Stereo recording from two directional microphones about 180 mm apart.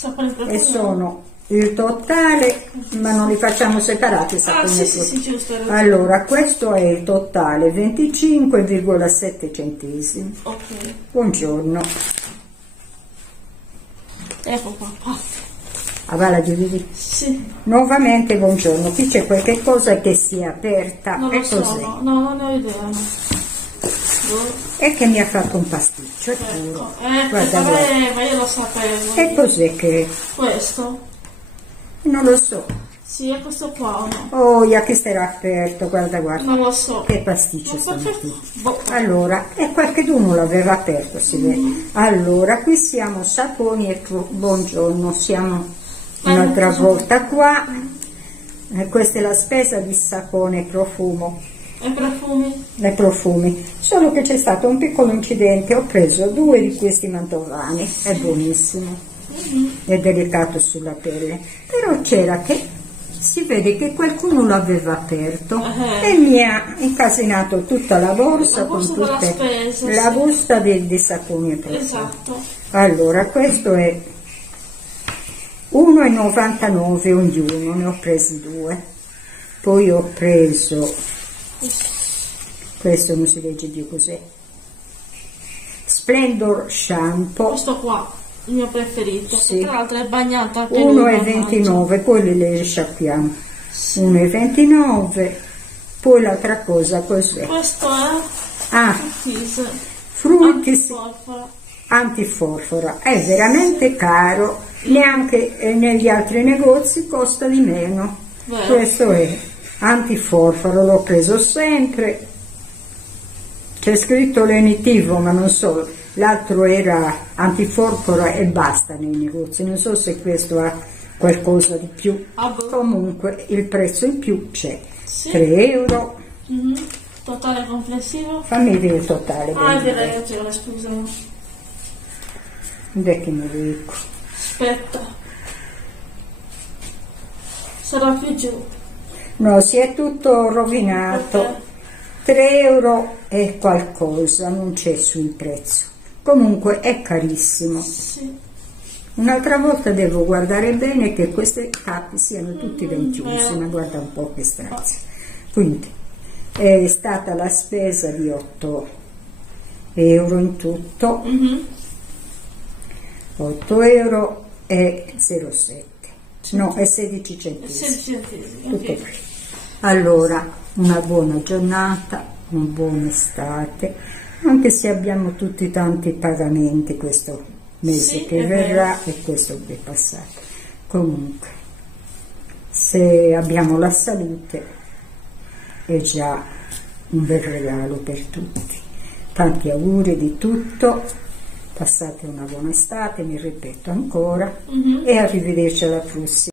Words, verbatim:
e sono il totale, ma non li facciamo separati, ah, sì, sì, sì, giusto, allora questo è il totale, venticinque virgola sette centesimi. Ok, buongiorno, ecco qua. Ah, va, la dividi? Sì. Nuovamente buongiorno, qui c'è qualche cosa che si è aperta. Non lo so, no, no, non ho idea. No. E che mi ha fatto un pasticcio, ecco. Puro. Eh, guarda, guarda. Ma io lo sapevo. E cos'è che... Questo? Non lo so. Sì, è questo qua o no? Oh, ya che sarà aperto, guarda, guarda. Non lo so. Che pasticcio sono qui. Boh. Allora, e qualcuno l'aveva aperto, si vede. Mm. Allora, qui siamo saponi e buongiorno, siamo... Un'altra volta qua, eh, questa è la spesa di sapone e profumo. E profumi? E profumi, solo che c'è stato un piccolo incidente, ho preso due di questi mantovani, sì. È buonissimo, mm-hmm. È delicato sulla pelle, però c'era che si vede che qualcuno l'aveva aperto uh-huh. E mi ha incasinato tutta la borsa, la borsa con tutte spesa, la sì. Busta dei, dei saponi e profumi. Esatto. Allora, questo è uno e novantanove ognuno, ne ho presi due, poi ho preso questo, non si legge di cos'è, Splendor Shampoo, questo qua il mio preferito, sì. Tra l'altro è bagnato anche uno e ventinove, poi le, le sciacquiamo, sì. uno e ventinove, poi l'altra cosa cos'è? Questo è ah, Fructis, Fructis antiforfora, è veramente sì. Caro, neanche negli altri negozi costa di meno. Beh. Questo è antiforforo, l'ho preso sempre, c'è scritto lenitivo ma non so, l'altro era antiforfora e basta nei negozi, non so se questo ha qualcosa di più. Ah, comunque il prezzo in più c'è, sì. tre euro. Mm-hmm. Totale complessivo? Fammi vedere il totale. Ah, direi che c'era, scusa. Dov'è che mi dico? Aspetta, sarà più giù. No, si è tutto rovinato. Okay. tre euro e qualcosa, non c'è sul prezzo. Comunque è carissimo. Sì. Un'altra volta devo guardare bene che queste capi siano tutti ventusi, ma guarda un po' che strazia. Quindi è stata la spesa di otto euro in tutto. Mm-hmm. otto euro e zero sette, no, è sedici centesimi, tutto okay. Qui. Allora, una buona giornata, una buona estate, anche se abbiamo tutti tanti pagamenti questo mese sì, che verrà vero. E questo che è passato. Comunque, se abbiamo la salute è già un bel regalo per tutti. Tanti auguri di tutto. Passate una buona estate, mi ripeto ancora, mm-hmm. E arrivederci alla prossima.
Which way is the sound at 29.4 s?
10° left (ahead or behind).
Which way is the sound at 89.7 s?
35° right (ahead or behind).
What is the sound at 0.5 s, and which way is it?
Speech, 10° left (ahead or behind).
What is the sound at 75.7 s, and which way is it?
Speech, 10° left (ahead or behind).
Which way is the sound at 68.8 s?
30° right (ahead or behind).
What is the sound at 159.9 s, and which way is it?
Speech, 10° left (ahead or behind).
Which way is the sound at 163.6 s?
10° left (ahead or behind).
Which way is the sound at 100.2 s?
10° left (ahead or behind).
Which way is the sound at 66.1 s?
15° left (ahead or behind).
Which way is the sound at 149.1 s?
15° left (ahead or behind).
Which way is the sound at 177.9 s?
40° right (ahead or behind).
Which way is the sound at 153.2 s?
40° right (ahead or behind).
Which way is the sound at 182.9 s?
10° left (ahead or behind).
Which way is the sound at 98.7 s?
10° left (ahead or behind).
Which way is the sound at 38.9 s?
5° left (ahead or behind).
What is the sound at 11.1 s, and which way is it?
Speech, 10° left (ahead or behind).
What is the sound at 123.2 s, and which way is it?
Speech, centre (ahead or behind).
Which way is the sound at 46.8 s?
10° left (ahead or behind).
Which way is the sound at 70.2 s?
10° left (ahead or behind).